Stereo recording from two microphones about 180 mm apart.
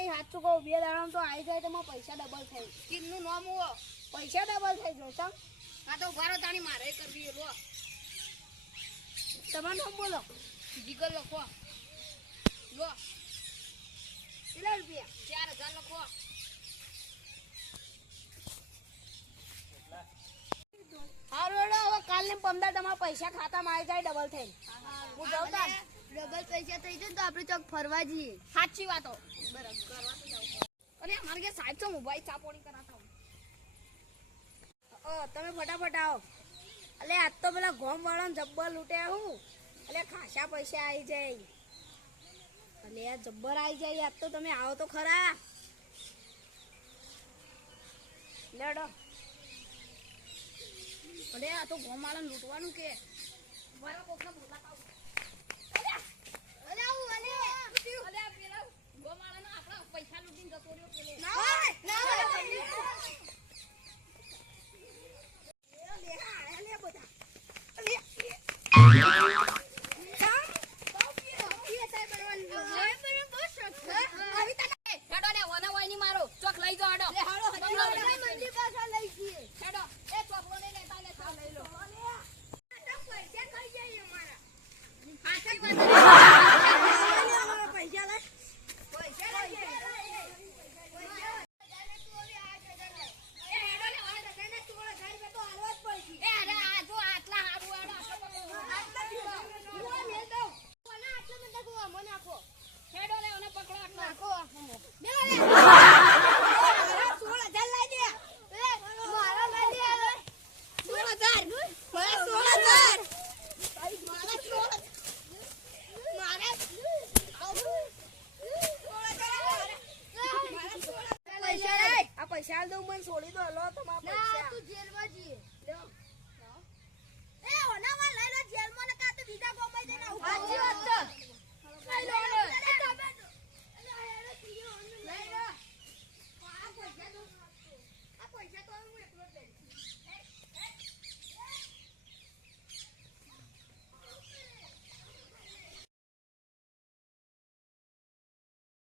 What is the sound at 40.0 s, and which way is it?
Speech, 90° right.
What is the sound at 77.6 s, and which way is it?
Chatter, 45° right (ahead or behind).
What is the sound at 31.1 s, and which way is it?
A child's voice, 75° right (ahead or behind).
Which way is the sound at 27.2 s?
15° right (ahead or behind).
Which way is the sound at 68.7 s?
Centre (ahead or behind).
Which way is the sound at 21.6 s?
20° right (ahead or behind).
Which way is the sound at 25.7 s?
40° right (ahead or behind).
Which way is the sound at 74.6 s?
60° right (ahead or behind).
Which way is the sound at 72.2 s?
90° right.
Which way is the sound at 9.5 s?
15° right (ahead or behind).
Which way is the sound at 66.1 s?
60° right (ahead or behind).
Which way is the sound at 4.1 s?
25° right (ahead or behind).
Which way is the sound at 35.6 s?
75° right (ahead or behind).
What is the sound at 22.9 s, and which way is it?
Speech, 25° right (ahead or behind).